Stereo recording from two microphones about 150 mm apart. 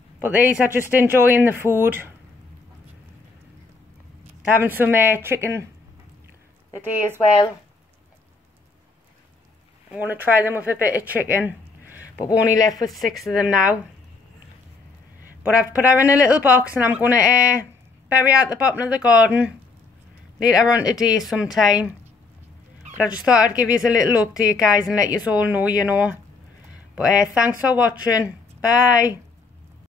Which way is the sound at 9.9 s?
10° right (ahead or behind).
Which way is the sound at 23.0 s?
5° right (ahead or behind).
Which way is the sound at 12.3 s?
25° left (ahead or behind).